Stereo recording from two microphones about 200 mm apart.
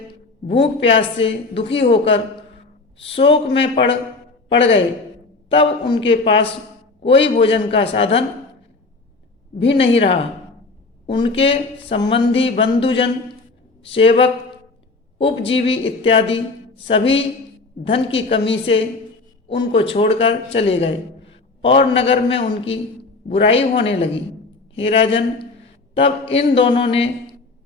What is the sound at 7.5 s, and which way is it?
Speech, 30° left (ahead or behind).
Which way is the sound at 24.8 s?
30° left (ahead or behind).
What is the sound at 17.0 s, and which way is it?
A woman's voice, 65° left (ahead or behind).